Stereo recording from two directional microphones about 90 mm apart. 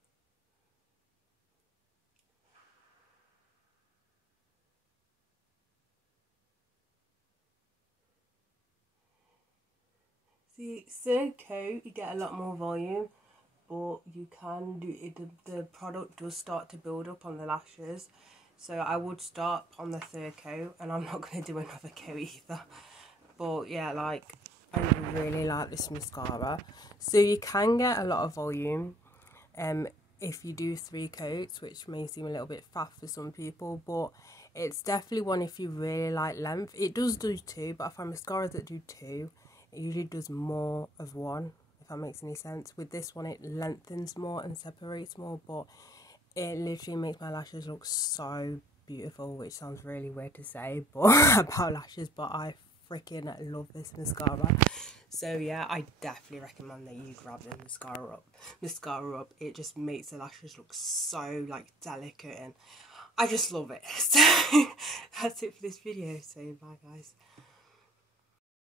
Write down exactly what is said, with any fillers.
The third coat, you get a lot more volume, but you can do it. The, the product does start to build up on the lashes, so I would start on the third coat, and I'm not going to do another coat either. But yeah, like, I really like this mascara. So you can get a lot of volume um, if you do three coats, which may seem a little bit faff for some people, but it's definitely one if you really like length. It does do two, but I find mascaras that do two, it usually does more of one, if that makes any sense. With this one, it lengthens more and separates more, but it literally makes my lashes look so beautiful, which sounds really weird to say but about lashes, but I freaking love this mascara. So yeah, I definitely recommend that you grab the mascara up. Mascara up, it just makes the lashes look so like delicate, and I just love it. So that's it for this video. So bye guys.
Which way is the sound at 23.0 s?
5° right (ahead or behind).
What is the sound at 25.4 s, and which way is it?
Speech, 40° left (ahead or behind).